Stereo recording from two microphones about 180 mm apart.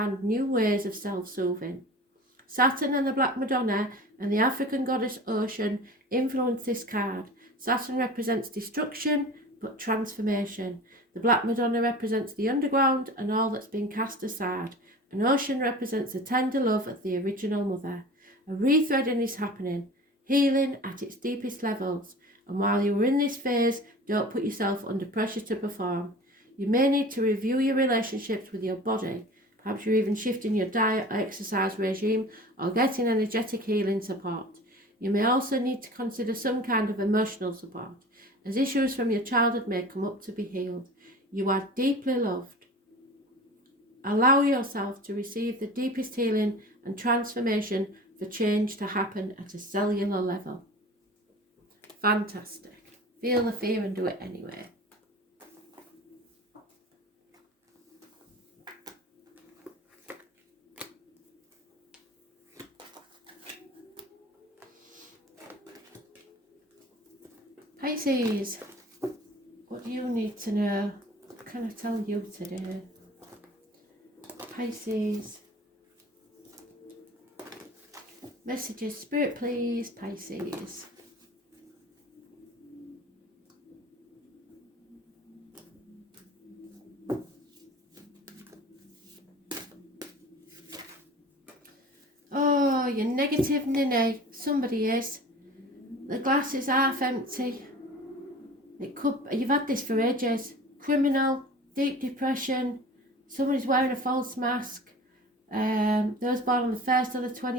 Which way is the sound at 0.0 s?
50° right (ahead or behind).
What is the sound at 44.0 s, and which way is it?
Speech, 55° right (ahead or behind).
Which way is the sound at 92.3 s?
50° right (ahead or behind).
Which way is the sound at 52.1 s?
60° right (ahead or behind).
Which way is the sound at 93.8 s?
55° right (ahead or behind).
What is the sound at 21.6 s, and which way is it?
Speech, 50° right (ahead or behind).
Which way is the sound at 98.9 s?
50° right (ahead or behind).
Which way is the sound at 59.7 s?
5° right (ahead or behind).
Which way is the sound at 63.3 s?
30° right (ahead or behind).